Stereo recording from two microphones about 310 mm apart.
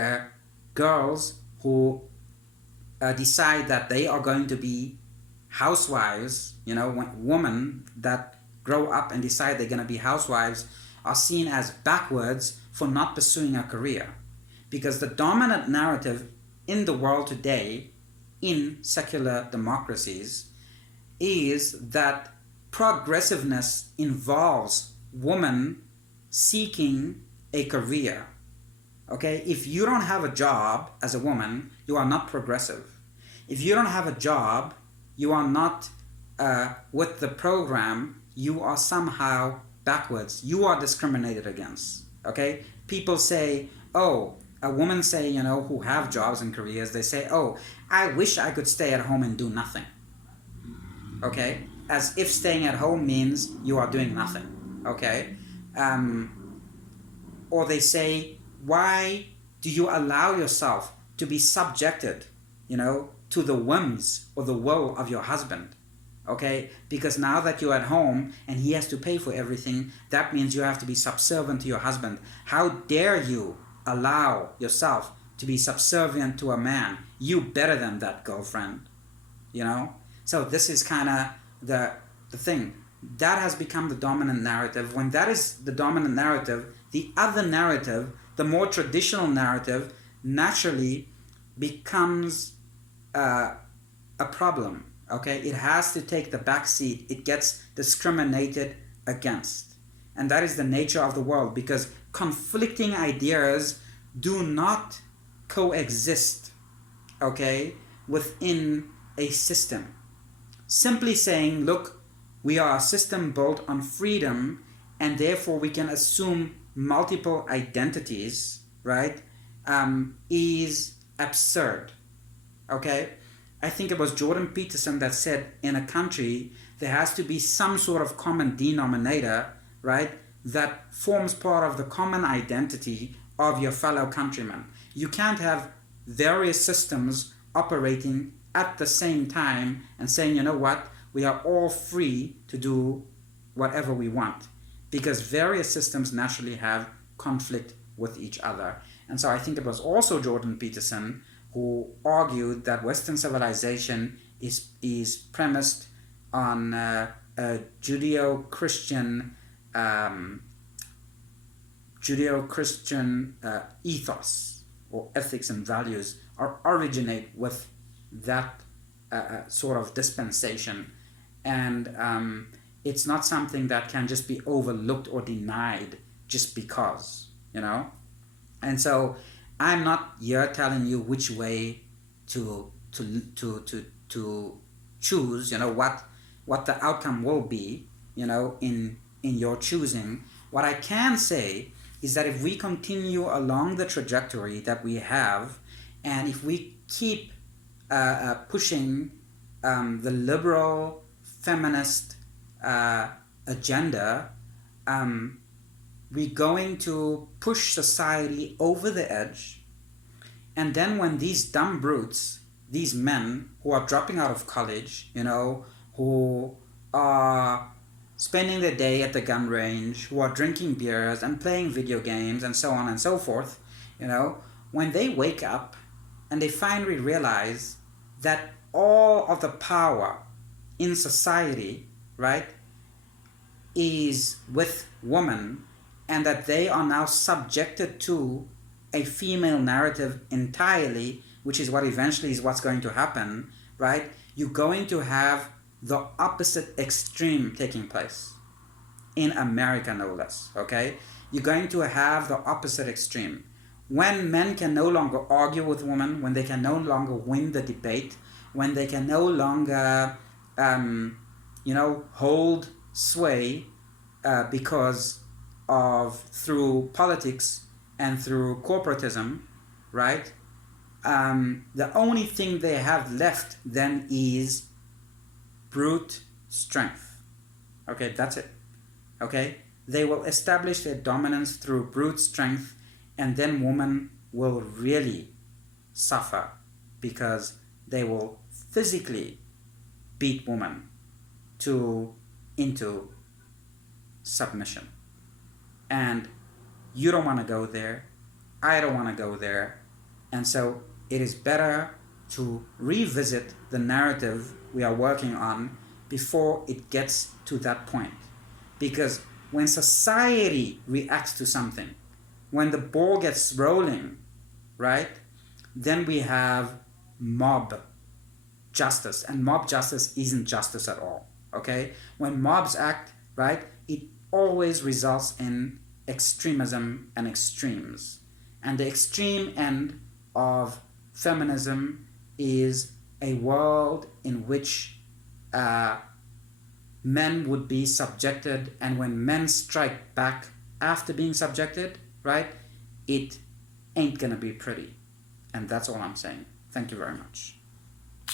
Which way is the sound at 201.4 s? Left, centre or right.
Centre.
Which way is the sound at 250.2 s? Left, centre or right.
Centre.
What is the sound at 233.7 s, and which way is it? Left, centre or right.
Speech, centre.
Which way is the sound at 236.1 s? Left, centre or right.
Centre.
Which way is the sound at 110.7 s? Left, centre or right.
Centre.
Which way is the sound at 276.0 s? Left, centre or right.
Centre.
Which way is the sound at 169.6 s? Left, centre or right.
Centre.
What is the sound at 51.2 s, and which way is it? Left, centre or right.
Speech, centre.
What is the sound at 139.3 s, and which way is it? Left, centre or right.
Speech, centre.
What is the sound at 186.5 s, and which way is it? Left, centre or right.
Speech, centre.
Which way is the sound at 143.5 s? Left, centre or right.
Centre.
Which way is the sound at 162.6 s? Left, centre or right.
Centre.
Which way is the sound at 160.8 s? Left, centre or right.
Centre.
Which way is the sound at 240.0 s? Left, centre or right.
Left.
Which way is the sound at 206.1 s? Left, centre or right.
Centre.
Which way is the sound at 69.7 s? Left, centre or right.
Centre.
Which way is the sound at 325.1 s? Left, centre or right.
Centre.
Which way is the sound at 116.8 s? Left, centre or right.
Centre.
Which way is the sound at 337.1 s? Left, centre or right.
Centre.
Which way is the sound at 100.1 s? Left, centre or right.
Centre.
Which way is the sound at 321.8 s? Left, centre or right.
Centre.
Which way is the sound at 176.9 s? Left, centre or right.
Centre.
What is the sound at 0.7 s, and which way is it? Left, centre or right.
Speech, centre.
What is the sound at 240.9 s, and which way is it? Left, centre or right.
Speech, centre.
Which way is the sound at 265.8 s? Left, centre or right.
Left.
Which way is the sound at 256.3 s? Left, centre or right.
Centre.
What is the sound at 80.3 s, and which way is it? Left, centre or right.
Speech, centre.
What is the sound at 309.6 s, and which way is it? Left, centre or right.
Speech, centre.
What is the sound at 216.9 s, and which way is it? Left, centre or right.
Speech, centre.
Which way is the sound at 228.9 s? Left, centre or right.
Centre.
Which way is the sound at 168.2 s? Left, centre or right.
Centre.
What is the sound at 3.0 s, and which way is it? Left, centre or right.
Speech, centre.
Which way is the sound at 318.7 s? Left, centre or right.
Centre.